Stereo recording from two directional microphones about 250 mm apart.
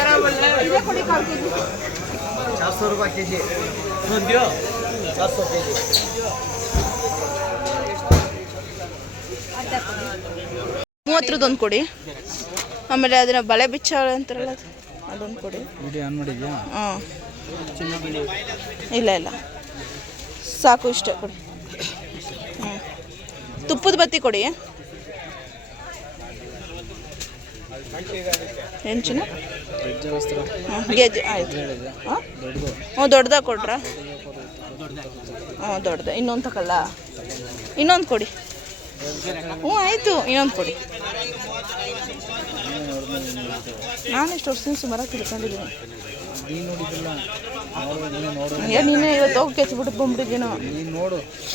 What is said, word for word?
चार सौ रुपये के जी चार सौ के जी ಮೂವತ್ತರದೊಂದು ಕೊಡಿ. ಆಮೇಲೆ ಅದನ್ನ ಬಳೆ ಬಿಚ್ಚಾಳ ಅಂತಾರಲ್ಲ ಅದೊಂದು ಕೊಡಿ. ಹಾಂ ಇಲ್ಲ ಇಲ್ಲ ಸಾಕು ಇಷ್ಟೇ ಕೊಡಿ. ಹ್ಞೂ ತುಪ್ಪದ ಬತ್ತಿ ಕೊಡಿ. ಹೆಂಚಿನ ಹಾಂ ಗೆಜ್ಜೆ ಆಯ್ತು. ಹಾಂ ಹ್ಞೂ ದೊಡ್ಡದಾಗ ಕೊಡ್ರಾ? ಹ್ಞೂ ದೊಡ್ಡದ. ಇನ್ನೊಂದು ತಗೊಳ್ಳ? ಇನ್ನೊಂದು ಕೊಡಿ. ಹ್ಞೂ ಆಯಿತು ಇನ್ನೊಂದು ಕೊಡಿ. ನಾನು ಎಷ್ಟು ವರ್ಷದಿಂದ ಸುಮಾರಾಗಿ ತಿಳ್ಕೊಂಡಿದ್ದೀನಿ. ನೀನೇ ಇವತ್ತು ಹೋಗಿ ಕೆಚ್ಬಿಟ್ಟು ಬಂದ್ಬಿಟ್ಟಿದ್ದೀನೋ. ನೋಡು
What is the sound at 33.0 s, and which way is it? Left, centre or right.
Speech, centre.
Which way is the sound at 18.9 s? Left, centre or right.
Centre.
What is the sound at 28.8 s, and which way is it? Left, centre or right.
Speech, centre.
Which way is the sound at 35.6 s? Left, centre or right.
Centre.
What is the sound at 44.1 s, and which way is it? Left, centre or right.
Speech, centre.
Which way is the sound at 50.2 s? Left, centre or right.
Centre.